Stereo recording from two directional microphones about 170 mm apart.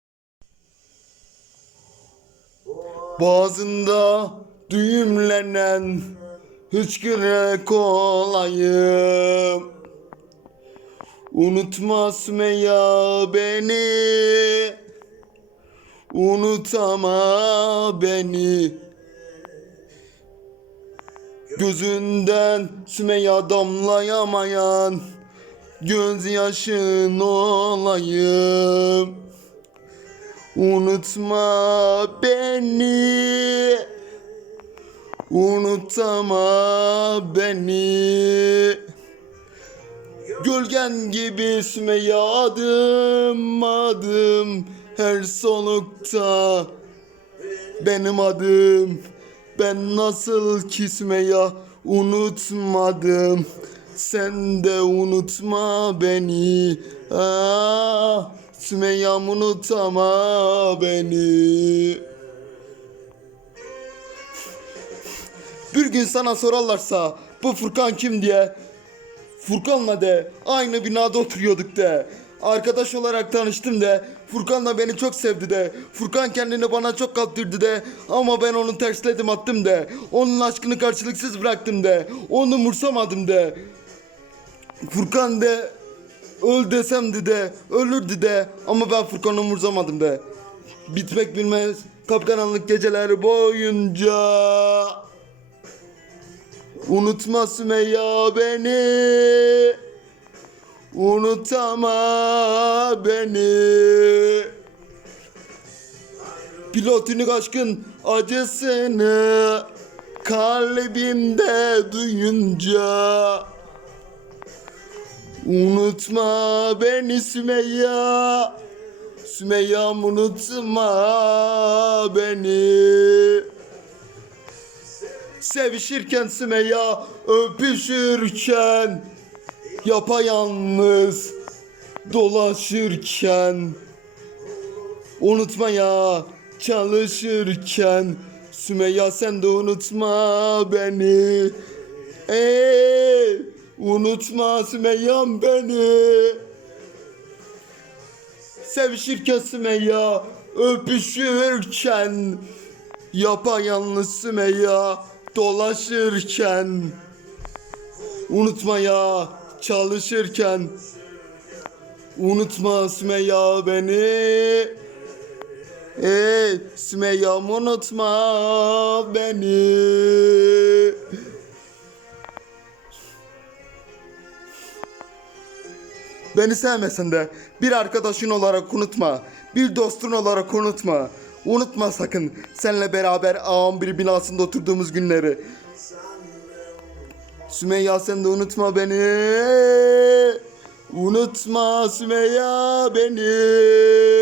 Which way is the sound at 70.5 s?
30° right (ahead or behind).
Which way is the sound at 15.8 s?
40° right (ahead or behind).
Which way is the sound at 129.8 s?
35° right (ahead or behind).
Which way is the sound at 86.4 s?
40° right (ahead or behind).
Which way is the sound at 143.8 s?
50° right (ahead or behind).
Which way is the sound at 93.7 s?
45° right (ahead or behind).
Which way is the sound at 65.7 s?
25° right (ahead or behind).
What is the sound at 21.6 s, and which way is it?
Music, 30° right (ahead or behind).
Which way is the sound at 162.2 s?
40° right (ahead or behind).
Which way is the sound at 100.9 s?
25° right (ahead or behind).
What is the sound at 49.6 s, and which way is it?
Speech, 30° right (ahead or behind).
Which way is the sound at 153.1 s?
30° right (ahead or behind).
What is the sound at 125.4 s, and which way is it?
Speech, 30° right (ahead or behind).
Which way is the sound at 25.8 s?
25° right (ahead or behind).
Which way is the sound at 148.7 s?
30° right (ahead or behind).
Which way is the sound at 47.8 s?
25° right (ahead or behind).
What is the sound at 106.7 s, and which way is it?
A man's voice, 35° right (ahead or behind).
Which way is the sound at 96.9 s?
25° right (ahead or behind).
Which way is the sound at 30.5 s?
25° right (ahead or behind).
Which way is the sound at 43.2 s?
45° right (ahead or behind).